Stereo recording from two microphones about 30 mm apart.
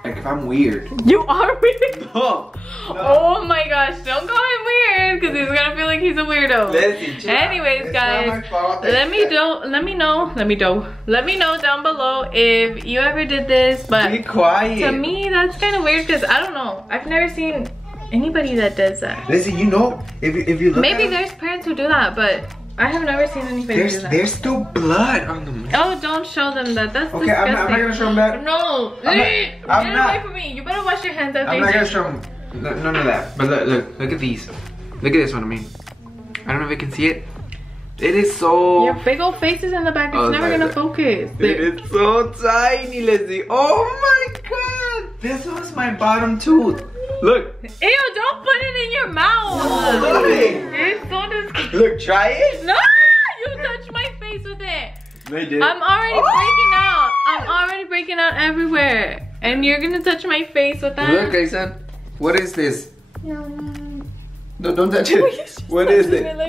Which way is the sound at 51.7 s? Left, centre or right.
Centre.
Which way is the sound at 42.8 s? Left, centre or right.
Centre.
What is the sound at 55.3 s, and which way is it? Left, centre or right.
Speech, left.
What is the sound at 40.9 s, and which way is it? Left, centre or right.
A woman's voice, right.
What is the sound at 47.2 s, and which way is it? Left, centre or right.
Speech, centre.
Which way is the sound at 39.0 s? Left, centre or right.
Right.